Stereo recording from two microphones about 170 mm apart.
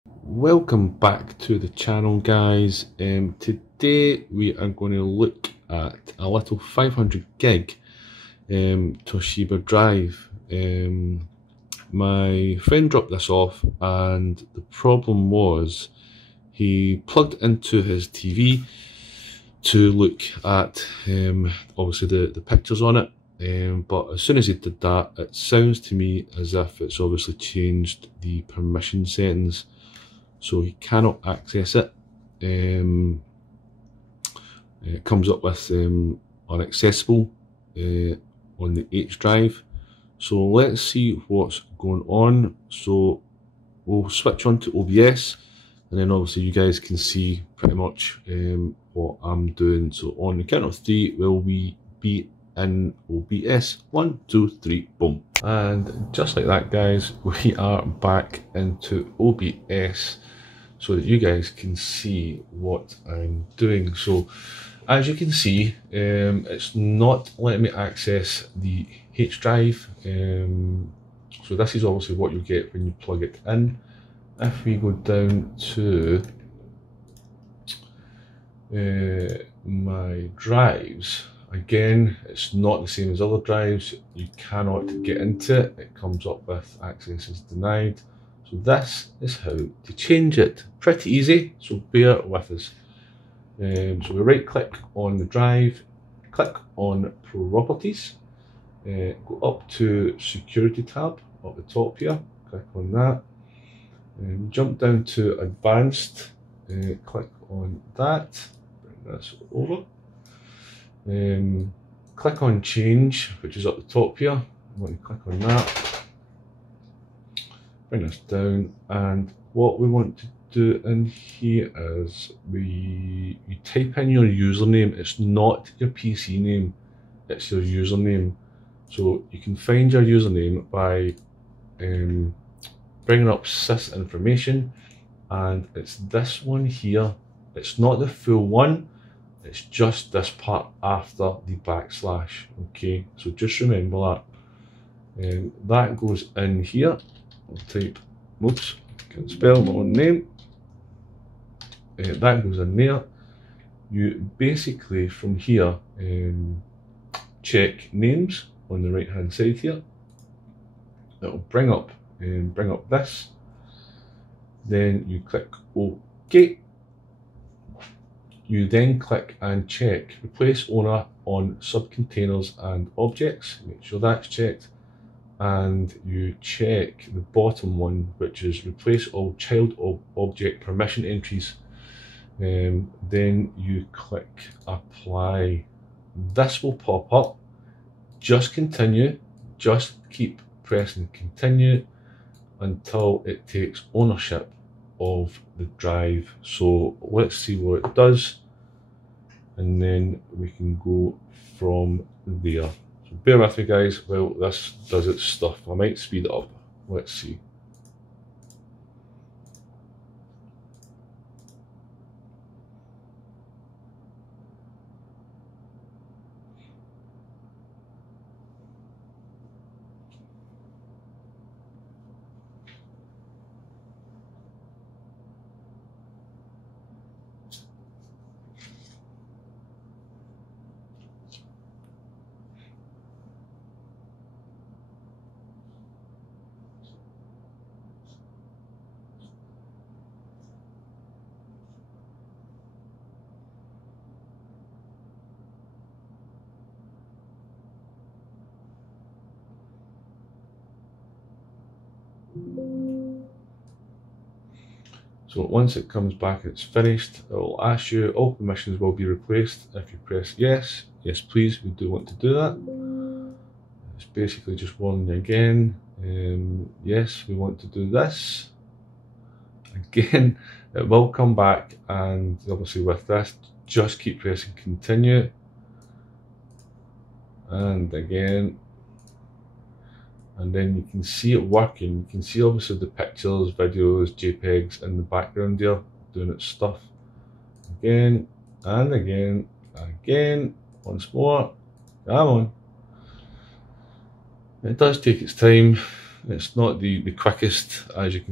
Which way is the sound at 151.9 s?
5° right (ahead or behind).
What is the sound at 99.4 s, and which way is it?
Speech, 5° right (ahead or behind).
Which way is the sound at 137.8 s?
5° right (ahead or behind).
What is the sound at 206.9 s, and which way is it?
Speech, 5° right (ahead or behind).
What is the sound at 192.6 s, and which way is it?
Speech, 5° right (ahead or behind).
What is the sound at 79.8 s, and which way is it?
Speech, centre (ahead or behind).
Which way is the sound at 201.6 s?
Centre (ahead or behind).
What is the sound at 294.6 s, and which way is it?
Speech, 5° right (ahead or behind).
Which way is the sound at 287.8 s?
Centre (ahead or behind).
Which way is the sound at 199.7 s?
Centre (ahead or behind).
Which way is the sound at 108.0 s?
10° right (ahead or behind).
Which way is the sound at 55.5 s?
5° right (ahead or behind).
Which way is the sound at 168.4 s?
Centre (ahead or behind).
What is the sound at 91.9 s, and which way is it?
Speech, 10° right (ahead or behind).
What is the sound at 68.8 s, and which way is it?
Speech, 5° right (ahead or behind).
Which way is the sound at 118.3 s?
5° right (ahead or behind).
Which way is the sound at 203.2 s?
10° right (ahead or behind).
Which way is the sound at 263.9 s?
5° right (ahead or behind).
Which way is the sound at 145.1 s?
5° right (ahead or behind).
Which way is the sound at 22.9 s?
25° left (ahead or behind).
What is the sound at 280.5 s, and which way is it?
Speech, 5° right (ahead or behind).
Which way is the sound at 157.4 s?
5° right (ahead or behind).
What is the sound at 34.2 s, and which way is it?
Speech, 35° left (ahead or behind).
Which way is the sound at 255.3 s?
Centre (ahead or behind).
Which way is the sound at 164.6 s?
5° right (ahead or behind).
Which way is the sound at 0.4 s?
20° left (ahead or behind).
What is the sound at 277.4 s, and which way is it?
Speech, 5° right (ahead or behind).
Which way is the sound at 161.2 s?
5° right (ahead or behind).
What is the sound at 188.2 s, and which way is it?
Speech, 5° right (ahead or behind).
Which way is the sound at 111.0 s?
5° right (ahead or behind).